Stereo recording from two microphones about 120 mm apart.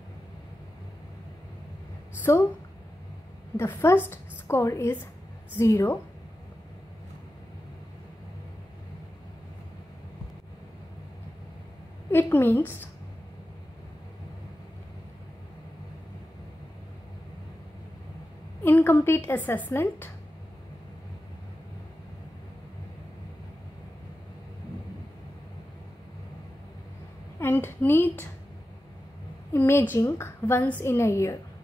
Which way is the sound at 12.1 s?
20° left (ahead or behind).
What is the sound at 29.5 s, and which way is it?
A woman's voice, 20° left (ahead or behind).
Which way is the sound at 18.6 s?
20° left (ahead or behind).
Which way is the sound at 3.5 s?
20° left (ahead or behind).